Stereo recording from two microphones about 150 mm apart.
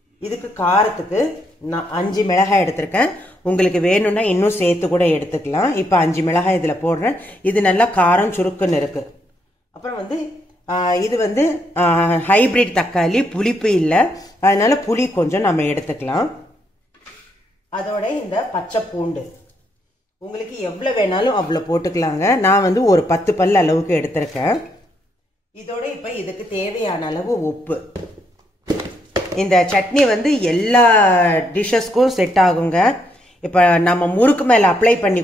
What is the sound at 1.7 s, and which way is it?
Speech, 30° left (ahead or behind).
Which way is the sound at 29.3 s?
5° left (ahead or behind).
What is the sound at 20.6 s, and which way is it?
A woman's voice, 35° left (ahead or behind).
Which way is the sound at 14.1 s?
20° left (ahead or behind).